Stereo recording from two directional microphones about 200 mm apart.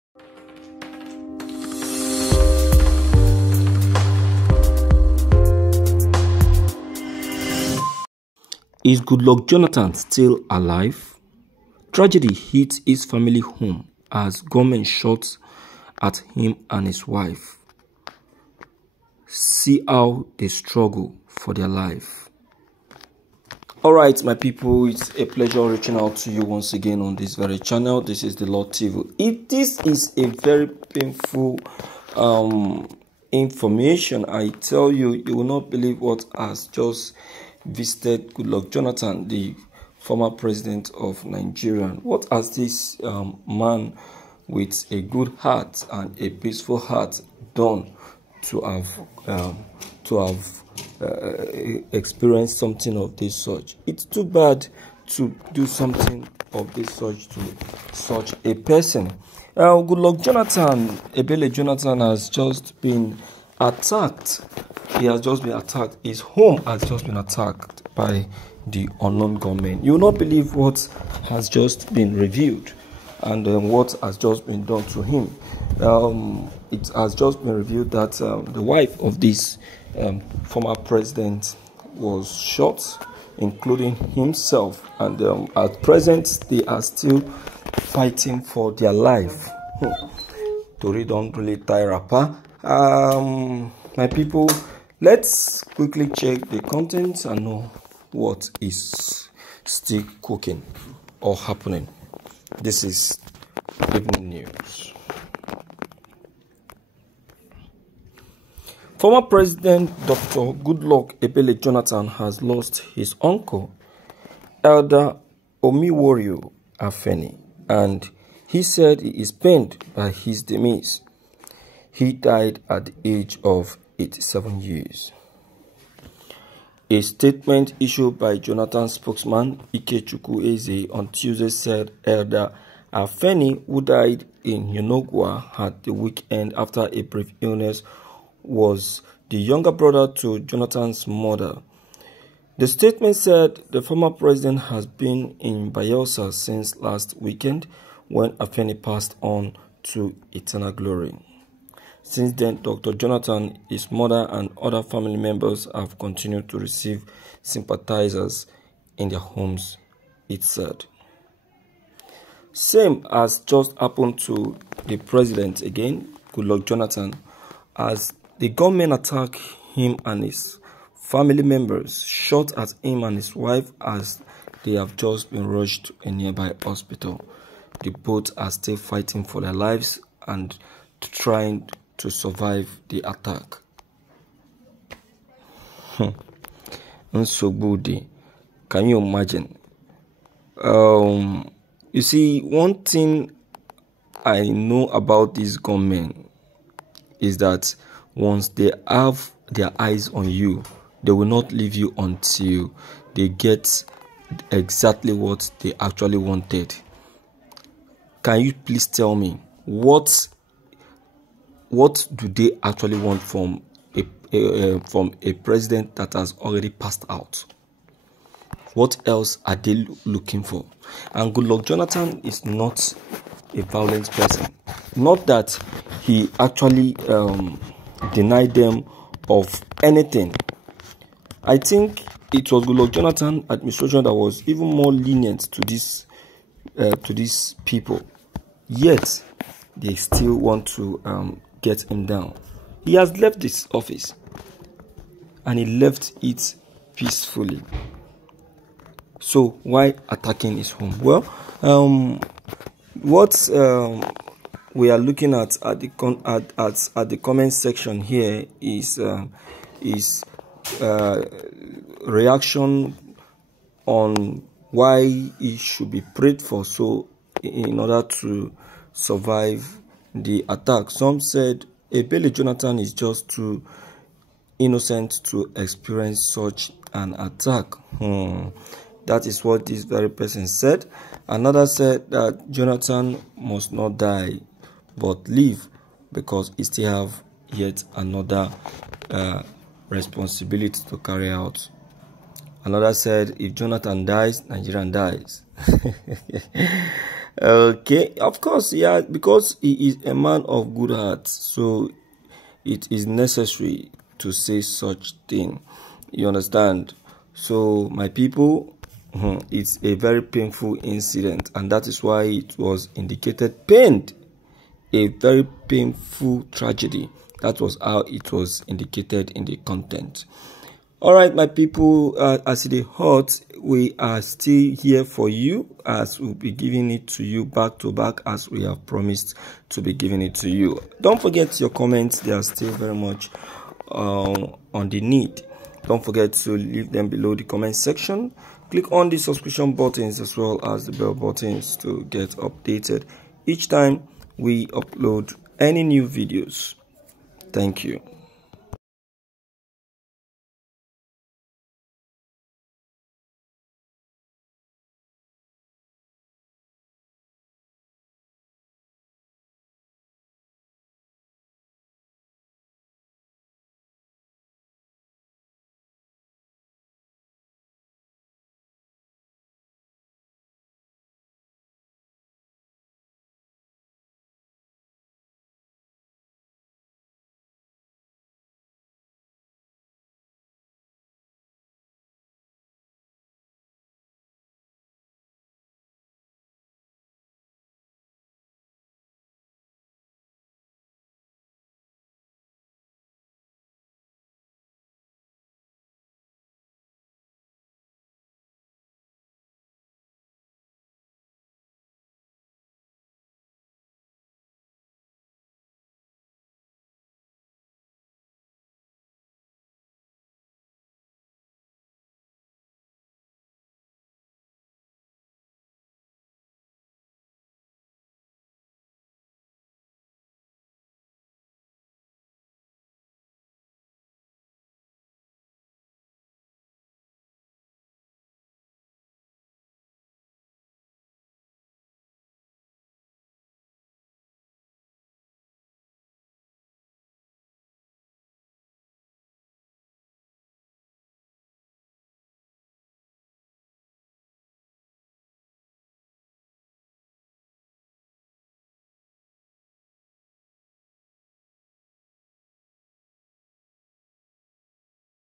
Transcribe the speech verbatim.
Is Goodluck Jonathan still alive? Tragedy hit his family home as gunmen shot at him and his wife. See how they struggle for their life. Alright, my people, it's a pleasure reaching out to you once again on this very channel. This is the Lord T V. If this is a very painful um, information, I tell you, you will not believe what has just visited Goodluck Jonathan, the former president of Nigeria. What has this um, man with a good heart and a peaceful heart done to have um, to have uh, experienced something of this sort? It's too bad to do something of this sort to such a person. Uh, Goodluck Jonathan, Ebele Jonathan, has just been attacked. He has just been attacked. His home has just been attacked by the unknown gunmen. You will not believe what has just been revealed and um, what has just been done to him. Um, it has just been revealed that um, the wife of this um, former president was shot, including himself. And um, at present, they are still fighting for their life. Hmm. Tori don't really tie rapper. Um, my people, let's quickly check the contents and know what is still cooking or happening. This is evening news. Former President Doctor Goodluck Ebele Jonathan has lost his uncle, Elder Omiwario Afeni, and he said he is pained by his demise. He died at the age of eighty-seven years. A statement issued by Jonathan's spokesman Ikechukwu Eze on Tuesday said Elder Afeni, who died in Yonogwa at the weekend after a brief illness, was the younger brother to Jonathan's mother. The statement said the former president has been in Bayelsa since last weekend when Afeni passed on to eternal glory. Since then, Doctor Jonathan, his mother, and other family members have continued to receive sympathizers in their homes, it said. Same has just happened to the president again, Goodluck Jonathan, as the gunmen attacked him and his family members, shot at him and his wife as they have just been rushed to a nearby hospital. The both are still fighting for their lives and trying to survive the attack. Nsobudi, can you imagine? Um, you see, one thing I know about these gunmen is that once they have their eyes on you, they will not leave you until they get exactly what they actually wanted. Can you please tell me what what do they actually want from a, a, a from a president that has already passed out? What else are they looking for? And Goodluck Jonathan is not a violent person. Not that he actually um, denied them of anything. I think it was Goodluck Jonathan administration that was even more lenient to this uh, to these people, yet they still want to um, get him down. He has left this office, and he left it peacefully. So why attacking his home? Well, um, what um, we are looking at at the con at, at at the comment section here is uh, is uh, reaction on why he should be prayed for, so in order to survive the attack. Some said Ebele Jonathan is just too innocent to experience such an attack. Hmm. That is what this very person said. Another said that Jonathan must not die but live, because he still have yet another uh, responsibility to carry out. Another said if Jonathan dies, Nigerian dies. Okay, of course, yeah, because he is a man of good heart, so it is necessary to say such thing. You understand? So my people, it's a very painful incident, and that is why it was indicated pained. A very painful tragedy. That was how it was indicated in the content. All right, my people, uh, as it is hot, we are still here for you, as we'll be giving it to you back to back, as we have promised to be giving it to you. Don't forget your comments. They are still very much uh, on the need. Don't forget to leave them below the comment section. Click on the subscription buttons as well as the bell buttons to get updated each time we upload any new videos. Thank you.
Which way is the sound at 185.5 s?
15° right (ahead or behind).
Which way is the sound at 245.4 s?
10° right (ahead or behind).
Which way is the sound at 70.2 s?
15° left (ahead or behind).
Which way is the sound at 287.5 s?
35° right (ahead or behind).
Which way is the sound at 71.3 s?
50° left (ahead or behind).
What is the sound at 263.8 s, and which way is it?
Speech, 15° right (ahead or behind).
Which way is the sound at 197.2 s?
15° right (ahead or behind).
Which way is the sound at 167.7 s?
10° right (ahead or behind).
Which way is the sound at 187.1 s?
10° right (ahead or behind).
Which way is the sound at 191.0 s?
5° right (ahead or behind).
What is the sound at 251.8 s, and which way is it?
Speech, 15° right (ahead or behind).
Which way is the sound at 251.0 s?
20° right (ahead or behind).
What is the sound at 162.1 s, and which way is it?
Speech, 15° right (ahead or behind).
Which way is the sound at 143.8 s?
15° right (ahead or behind).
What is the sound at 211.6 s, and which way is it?
Speech, 15° right (ahead or behind).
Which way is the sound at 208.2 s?
15° right (ahead or behind).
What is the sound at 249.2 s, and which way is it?
Speech, 5° right (ahead or behind).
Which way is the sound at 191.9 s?
10° right (ahead or behind).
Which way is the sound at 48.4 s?
5° left (ahead or behind).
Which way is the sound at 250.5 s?
10° right (ahead or behind).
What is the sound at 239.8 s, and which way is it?
Speech, 10° right (ahead or behind).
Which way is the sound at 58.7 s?
5° right (ahead or behind).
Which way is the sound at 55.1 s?
5° left (ahead or behind).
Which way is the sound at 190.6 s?
15° right (ahead or behind).